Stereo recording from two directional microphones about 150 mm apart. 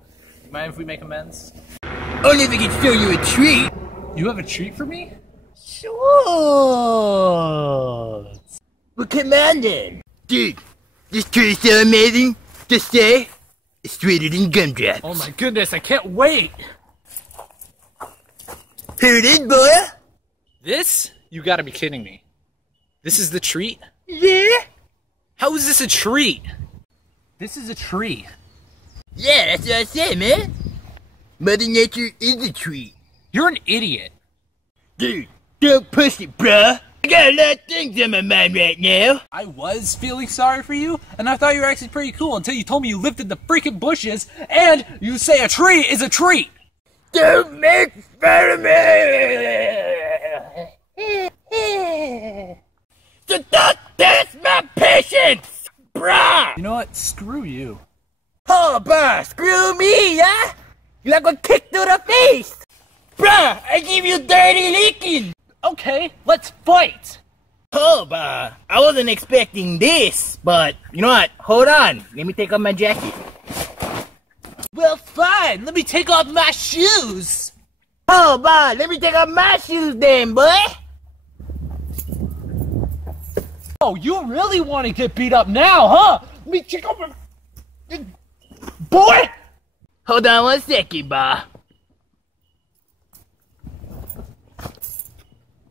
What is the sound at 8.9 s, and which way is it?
Speech, 25° right (ahead or behind).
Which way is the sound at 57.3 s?
10° left (ahead or behind).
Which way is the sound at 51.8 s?
20° right (ahead or behind).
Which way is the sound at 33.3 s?
15° left (ahead or behind).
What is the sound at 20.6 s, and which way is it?
Speech, 5° right (ahead or behind).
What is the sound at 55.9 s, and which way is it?
Groan, 10° right (ahead or behind).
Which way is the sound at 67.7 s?
10° left (ahead or behind).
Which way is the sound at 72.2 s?
10° right (ahead or behind).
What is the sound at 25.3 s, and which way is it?
Speech, 5° right (ahead or behind).